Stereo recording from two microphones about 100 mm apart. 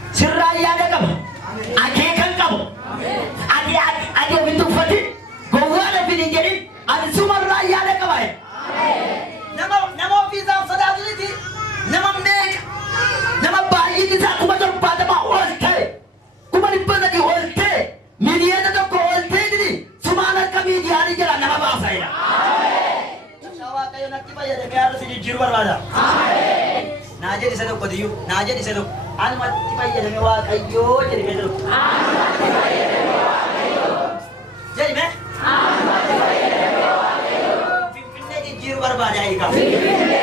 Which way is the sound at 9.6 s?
Centre (ahead or behind).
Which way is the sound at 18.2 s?
15° right (ahead or behind).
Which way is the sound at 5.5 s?
15° right (ahead or behind).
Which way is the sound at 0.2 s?
15° right (ahead or behind).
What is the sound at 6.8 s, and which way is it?
Music, 15° right (ahead or behind).